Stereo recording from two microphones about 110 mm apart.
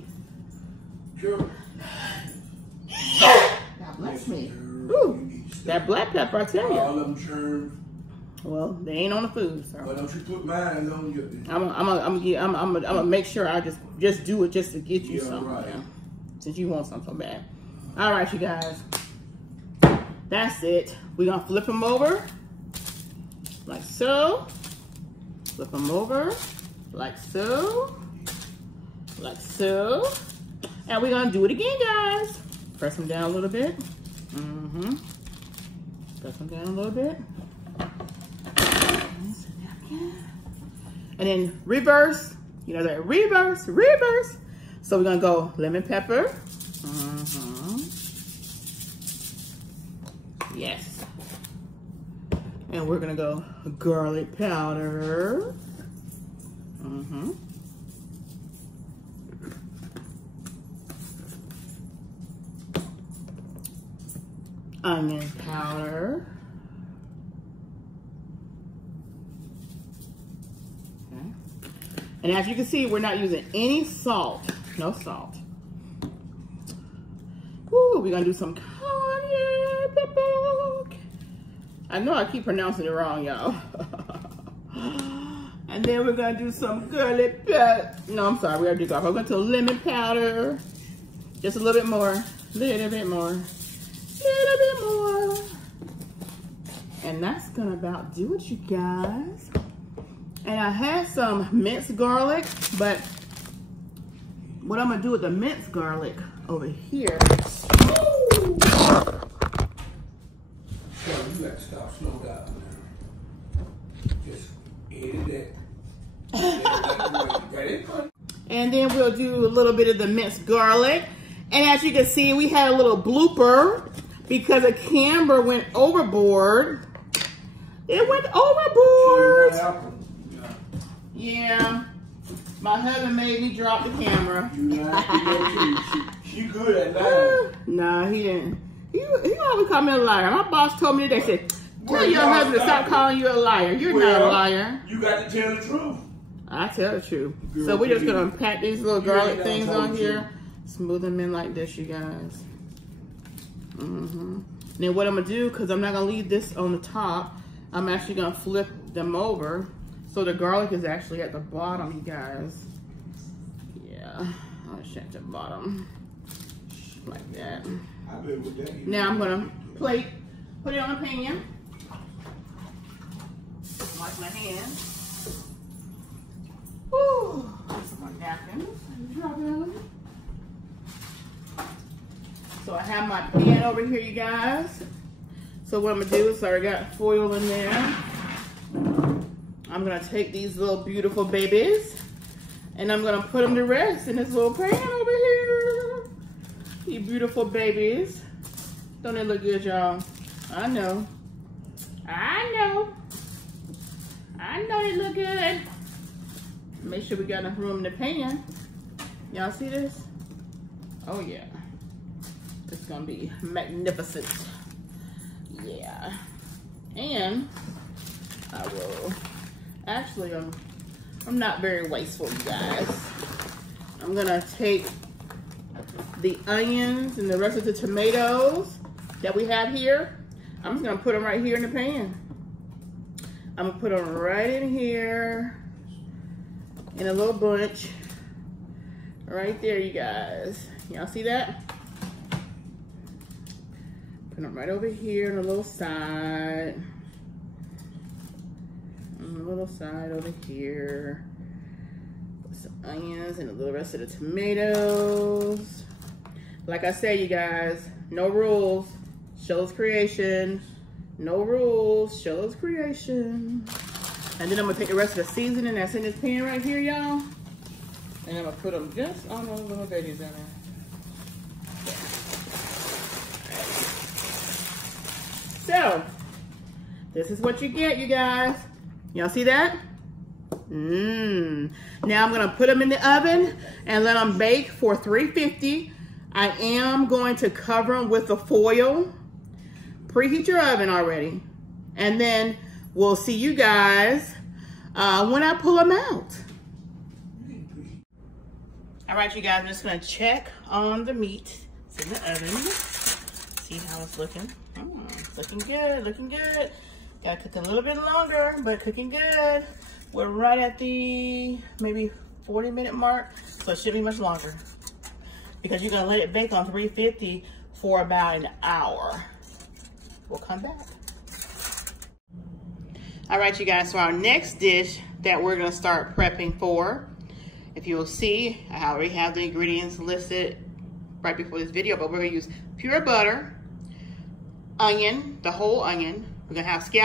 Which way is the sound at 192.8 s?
5° left (ahead or behind).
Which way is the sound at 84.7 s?
5° left (ahead or behind).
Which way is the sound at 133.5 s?
60° right (ahead or behind).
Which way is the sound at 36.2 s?
10° left (ahead or behind).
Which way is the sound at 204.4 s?
15° left (ahead or behind).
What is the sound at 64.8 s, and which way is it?
Speech, 5° left (ahead or behind).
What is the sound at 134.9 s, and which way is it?
Speech, 20° right (ahead or behind).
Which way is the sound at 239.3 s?
10° left (ahead or behind).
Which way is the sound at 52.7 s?
5° left (ahead or behind).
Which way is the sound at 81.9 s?
10° left (ahead or behind).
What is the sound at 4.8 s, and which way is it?
Music, 10° left (ahead or behind).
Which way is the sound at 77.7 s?
10° left (ahead or behind).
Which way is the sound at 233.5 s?
5° left (ahead or behind).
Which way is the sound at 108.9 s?
25° left (ahead or behind).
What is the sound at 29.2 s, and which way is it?
A woman's voice, 10° left (ahead or behind).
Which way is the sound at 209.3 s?
5° left (ahead or behind).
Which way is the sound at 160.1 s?
15° left (ahead or behind).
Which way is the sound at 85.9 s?
15° left (ahead or behind).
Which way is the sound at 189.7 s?
10° left (ahead or behind).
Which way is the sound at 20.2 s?
10° left (ahead or behind).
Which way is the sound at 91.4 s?
Centre (ahead or behind).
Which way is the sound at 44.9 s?
Centre (ahead or behind).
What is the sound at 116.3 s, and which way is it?
Laughter, 75° right (ahead or behind).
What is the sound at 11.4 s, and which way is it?
A man's voice, 5° left (ahead or behind).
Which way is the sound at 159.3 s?
5° right (ahead or behind).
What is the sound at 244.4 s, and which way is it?
Speech, 10° left (ahead or behind).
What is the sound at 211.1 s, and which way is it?
Speech, 15° left (ahead or behind).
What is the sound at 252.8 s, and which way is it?
Speech, 10° left (ahead or behind).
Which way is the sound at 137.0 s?
20° right (ahead or behind).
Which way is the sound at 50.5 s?
10° left (ahead or behind).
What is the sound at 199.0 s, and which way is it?
A woman's voice, 10° left (ahead or behind).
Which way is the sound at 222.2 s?
25° left (ahead or behind).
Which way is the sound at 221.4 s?
15° left (ahead or behind).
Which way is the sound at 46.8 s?
Centre (ahead or behind).